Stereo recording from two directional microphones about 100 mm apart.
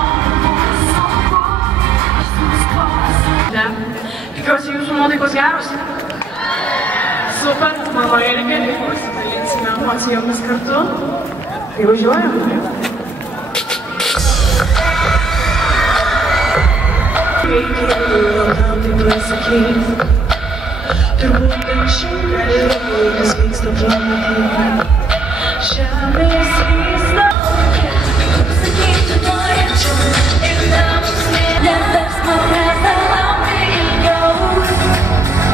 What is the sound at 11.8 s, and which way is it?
Speech, 20° left (ahead or behind).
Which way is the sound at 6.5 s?
15° left (ahead or behind).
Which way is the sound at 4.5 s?
5° right (ahead or behind).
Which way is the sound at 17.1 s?
15° right (ahead or behind).